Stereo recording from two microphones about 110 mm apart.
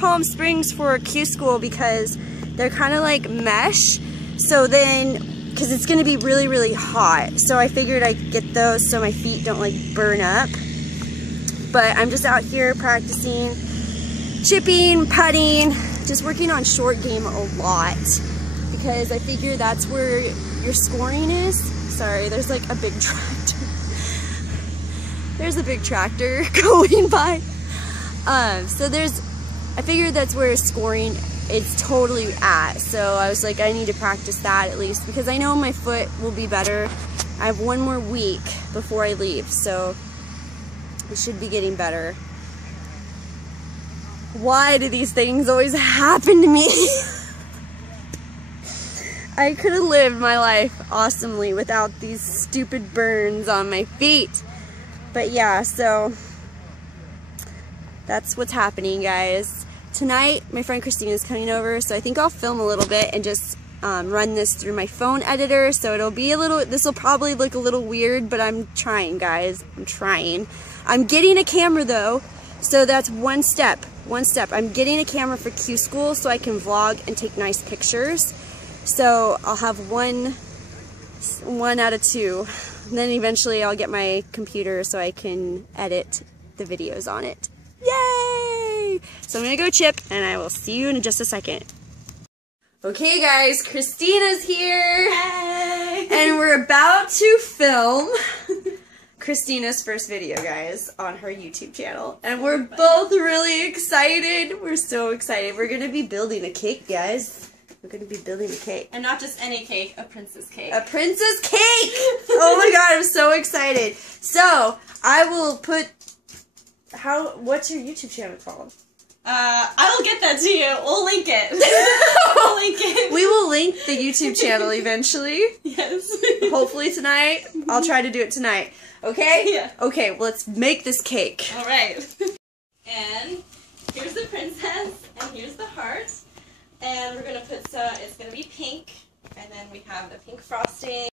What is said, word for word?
Palm Springs for Q School because they're kind of like mesh. So then, because it's going to be really, really hot. So I figured I'd get those so my feet don't like burn up. But I'm just out here practicing chipping, putting, just working on short game a lot. Because I figure that's where your scoring is. Sorry, there's like a big tractor. There's a big tractor going by. Um, so there's, I figured that's where scoring is totally at. So I was like, I need to practice that at least because I know my foot will be better. I have one more week before I leave, so it should be getting better. Why do these things always happen to me? I could have lived my life awesomely without these stupid burns on my feet. But yeah, so that's what's happening, guys. Tonight, my friend Christina is coming over, so I think I'll film a little bit and just um, run this through my phone editor. So it'll be a little, this will probably look a little weird, but I'm trying, guys. I'm trying. I'm getting a camera though, so that's one step. One step. I'm getting a camera for Q School so I can vlog and take nice pictures. So I'll have one, one out of two. And then eventually I'll get my computer so I can edit the videos on it. Yay! So I'm gonna go chip and I will see you in just a second. Okay guys, Christina's here. Hey! And we're about to film Christina's first video, guys, on her YouTube channel. And we're both really excited. We're so excited. We're gonna be building a cake, guys. We're going to be building a cake. And not just any cake, a princess cake. A princess cake! Oh my god, I'm so excited. So, I will put... How? What's your YouTube channel called? Uh, I will get that to you. We'll link it. We'll link it. We will link the YouTube channel eventually. Yes. Hopefully tonight. I'll try to do it tonight. Okay? Yeah. Okay, well, let's make this cake. Alright. And here's the princess, and here's the heart. And we're going to put some, it's going to be pink, and then we have the pink frosting.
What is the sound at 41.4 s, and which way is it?
Speech, 25° right (ahead or behind).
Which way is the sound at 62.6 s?
20° right (ahead or behind).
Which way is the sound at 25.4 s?
5° right (ahead or behind).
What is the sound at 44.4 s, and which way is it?
Speech, 20° right (ahead or behind).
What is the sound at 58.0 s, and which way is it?
Speech, 15° right (ahead or behind).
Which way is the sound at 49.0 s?
15° right (ahead or behind).